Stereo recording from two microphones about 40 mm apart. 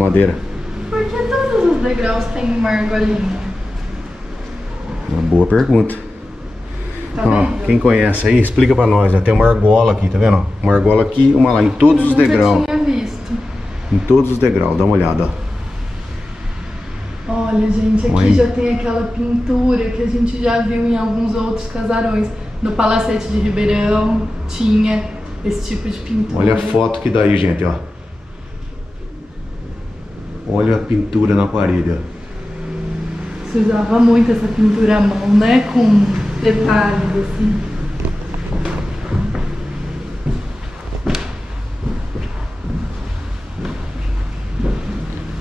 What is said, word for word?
Madeira. Por que todos os degraus têm uma argolinha? Uma boa pergunta. Tá Ó, quem conhece aí, explica pra nós, né? Tem uma argola aqui, tá vendo? Uma argola aqui, uma lá, em todos os degraus. Eu nunca tinha visto. Em todos os degraus, dá uma olhada, ó. Olha, gente, aqui Oi. já tem aquela pintura que a gente já viu em alguns outros casarões. No Palacete de Ribeirão tinha esse tipo de pintura. Olha a foto que dá aí, gente, ó. Olha a pintura na parede, ó. Se usava muito essa pintura à mão, né? Com detalhes, assim.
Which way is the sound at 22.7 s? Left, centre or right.
Centre.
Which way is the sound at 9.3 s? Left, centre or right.
Right.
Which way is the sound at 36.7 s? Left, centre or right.
Right.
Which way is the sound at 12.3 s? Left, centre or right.
Centre.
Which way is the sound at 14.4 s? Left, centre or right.
Right.